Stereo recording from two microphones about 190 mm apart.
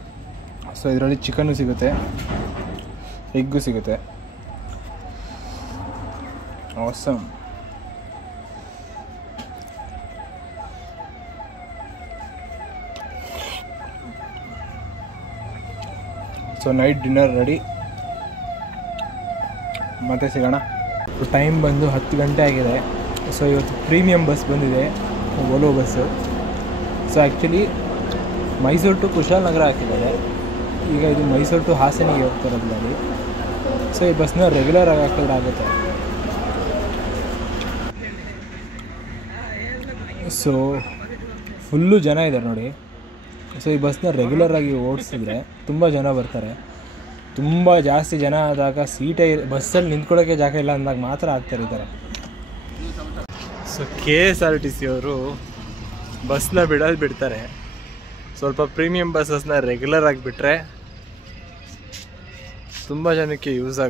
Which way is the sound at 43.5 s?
35° right (ahead or behind).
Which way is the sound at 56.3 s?
5° right (ahead or behind).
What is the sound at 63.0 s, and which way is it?
Speech, 5° right (ahead or behind).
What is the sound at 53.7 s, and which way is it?
Speech, centre (ahead or behind).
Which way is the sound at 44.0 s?
25° right (ahead or behind).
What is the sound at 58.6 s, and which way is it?
Speech, centre (ahead or behind).